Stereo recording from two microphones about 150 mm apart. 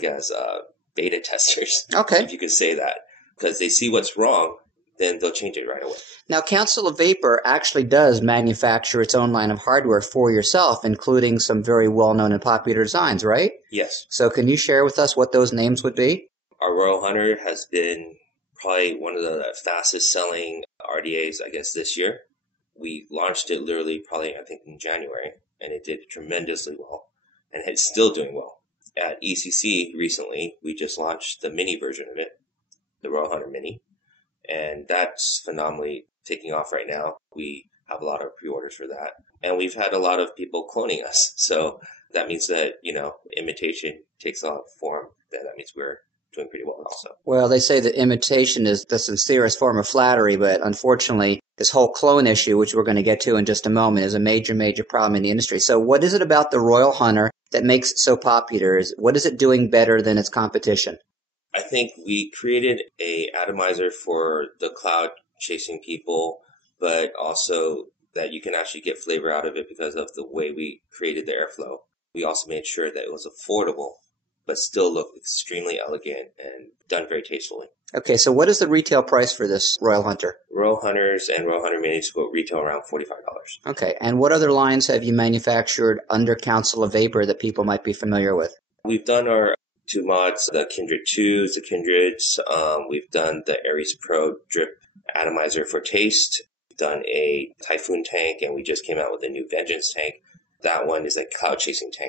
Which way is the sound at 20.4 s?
50° left (ahead or behind).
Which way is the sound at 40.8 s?
50° left (ahead or behind).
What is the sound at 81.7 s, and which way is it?
Speech, 55° left (ahead or behind).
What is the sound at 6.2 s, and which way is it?
Speech, 35° right (ahead or behind).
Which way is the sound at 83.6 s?
30° right (ahead or behind).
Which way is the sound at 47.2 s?
25° right (ahead or behind).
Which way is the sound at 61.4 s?
50° left (ahead or behind).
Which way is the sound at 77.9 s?
30° right (ahead or behind).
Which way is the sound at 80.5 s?
50° left (ahead or behind).